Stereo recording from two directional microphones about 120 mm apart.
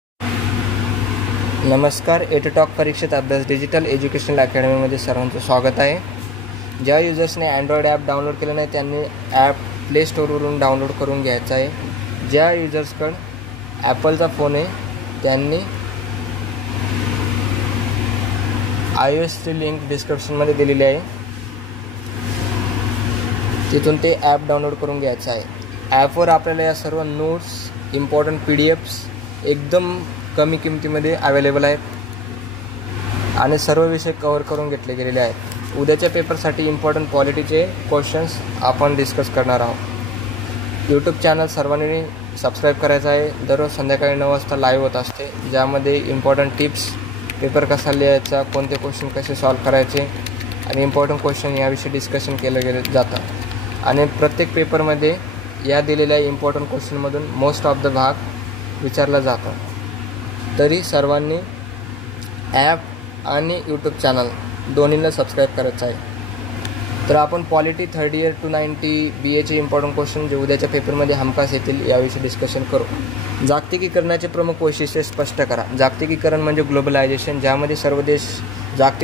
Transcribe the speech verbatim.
नमस्कार, एटटॉक परीक्षेत अभ्यास डिजिटल एज्युकेशनल अकॅडमीमध्ये सर्वांचं स्वागत आहे. ज्या युजर्सने अँड्रॉइड ॲप डाउनलोड केलं नाही त्यांनी ॲप प्ले स्टोरवरून डाउनलोड करून घ्यायचं आहे. ज्या युजर्सकडं ॲपलचा फोन आहे त्यांनी आय ओ एसची लिंक डिस्क्रिप्शनमध्ये दिलेली आहे, तिथून ते ॲप डाउनलोड करून घ्यायचं आहे. ॲपवर आपल्याला या सर्व notes, important P D Fs एकदम कमी किमतीमध्ये अवेलेबल आहेत आणि सर्व विषय कव्हर करून घेतले गेलेले आहेत. उद्याच्या पेपरसाठी इम्पॉर्टंट क्वालिटीचे क्वेश्चन्स आपण डिस्कस करणार आहोत. यूट्यूब चॅनल सर्वांनी सबस्क्राईब करायचं आहे. दररोज संध्याकाळी नऊ वाजता लाईव्ह होत असते, ज्यामध्ये इम्पॉर्टंट टिप्स, पेपर कसा लिहायचा, कोणते क्वेश्चन कसे सॉल्व करायचे आणि इम्पॉर्टंट क्वेश्चन याविषयी डिस्कशन केलं गेलं जातं. आणि प्रत्येक पेपरमध्ये या दिलेल्या इम्पॉर्टंट क्वेश्चनमधून मोस्ट ऑफ द भाग विचारला जातो. तरी सर्वांनी ॲप आणि यूट्यूब चॅनल दोन्हीला सबस्क्राईब करायचं आहे. तर आपण polity third year to ninety B एचे important question जे उद्याच्या पेपरमध्ये हमखास येतील याविषयी डिस्कशन करू. जागतिकीकरणाचे प्रमुख वैशिष्ट्ये स्पष्ट करा. जागतिकीकरण म्हणजे ग्लोबलायझेशन, ज्यामध्ये सर्व देश जागतिक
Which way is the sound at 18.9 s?
25° right (ahead or behind).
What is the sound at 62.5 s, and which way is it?
Speech, 35° right (ahead or behind).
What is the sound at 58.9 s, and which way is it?
A man's voice, 30° right (ahead or behind).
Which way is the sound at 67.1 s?
35° right (ahead or behind).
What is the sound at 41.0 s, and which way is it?
A man's voice, 30° right (ahead or behind).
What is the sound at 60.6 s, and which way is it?
Speech, 35° right (ahead or behind).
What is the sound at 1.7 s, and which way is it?
Speech, 35° right (ahead or behind).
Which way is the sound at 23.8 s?
35° right (ahead or behind).